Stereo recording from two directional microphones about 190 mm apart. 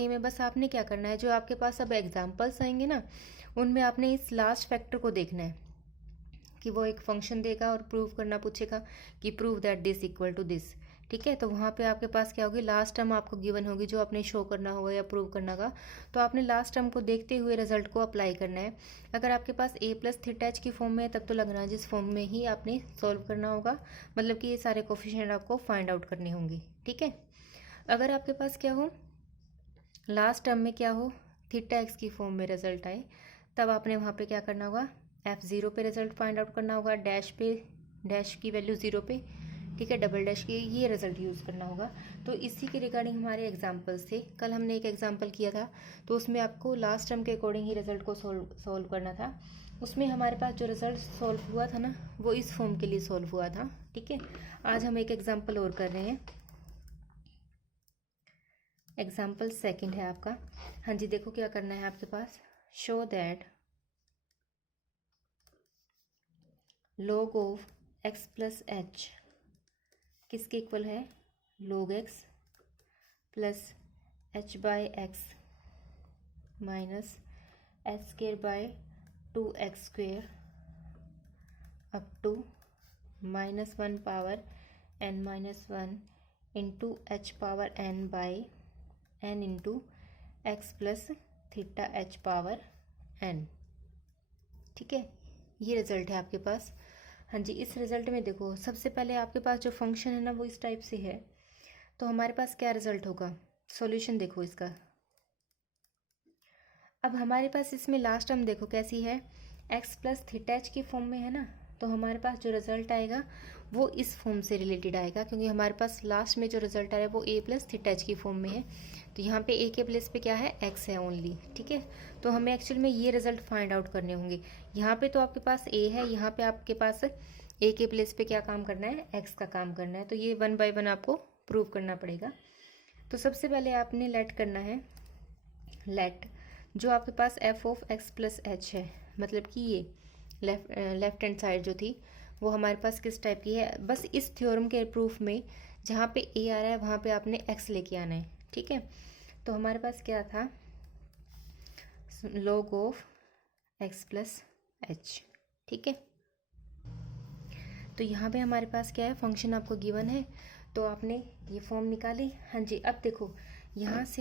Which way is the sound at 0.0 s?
55° right (ahead or behind).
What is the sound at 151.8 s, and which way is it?
A woman's voice, 50° right (ahead or behind).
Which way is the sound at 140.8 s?
45° right (ahead or behind).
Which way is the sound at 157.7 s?
55° right (ahead or behind).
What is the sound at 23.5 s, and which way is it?
A woman's voice, 50° right (ahead or behind).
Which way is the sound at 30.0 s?
50° right (ahead or behind).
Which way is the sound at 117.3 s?
50° right (ahead or behind).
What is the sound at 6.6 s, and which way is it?
A woman's voice, 45° right (ahead or behind).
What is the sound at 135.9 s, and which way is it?
A woman's voice, 50° right (ahead or behind).